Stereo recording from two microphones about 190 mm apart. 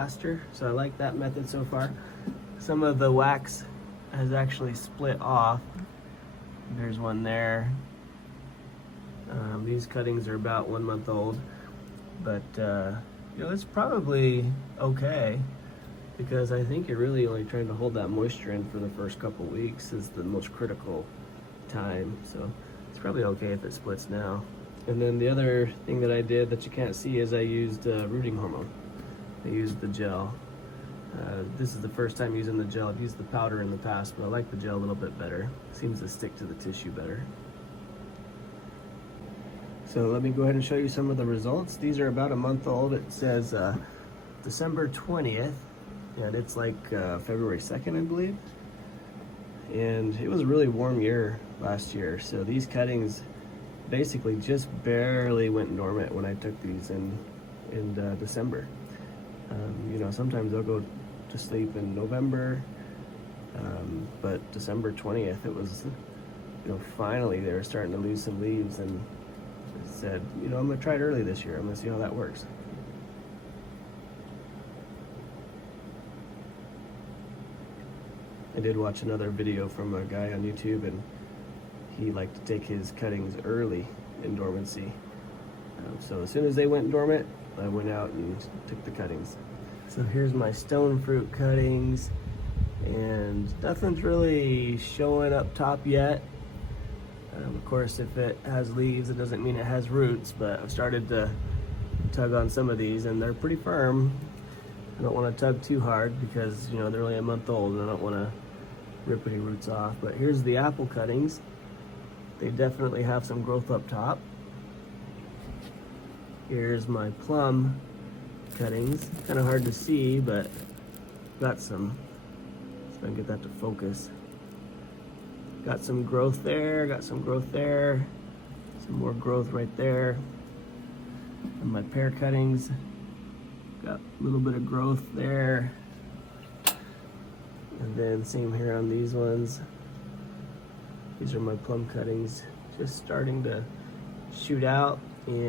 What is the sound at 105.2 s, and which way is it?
Speech, 15° left (ahead or behind).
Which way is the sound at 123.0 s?
15° left (ahead or behind).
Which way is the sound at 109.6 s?
20° left (ahead or behind).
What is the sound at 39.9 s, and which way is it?
Speech, 10° left (ahead or behind).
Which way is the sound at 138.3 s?
15° left (ahead or behind).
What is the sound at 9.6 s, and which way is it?
Speech, 15° left (ahead or behind).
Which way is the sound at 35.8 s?
15° left (ahead or behind).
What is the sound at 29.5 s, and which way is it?
Speech, 10° left (ahead or behind).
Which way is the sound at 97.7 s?
20° left (ahead or behind).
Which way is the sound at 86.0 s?
15° left (ahead or behind).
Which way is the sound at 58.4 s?
10° left (ahead or behind).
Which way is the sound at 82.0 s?
15° left (ahead or behind).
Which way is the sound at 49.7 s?
10° left (ahead or behind).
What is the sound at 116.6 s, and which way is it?
Speech, 15° left (ahead or behind).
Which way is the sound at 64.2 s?
10° left (ahead or behind).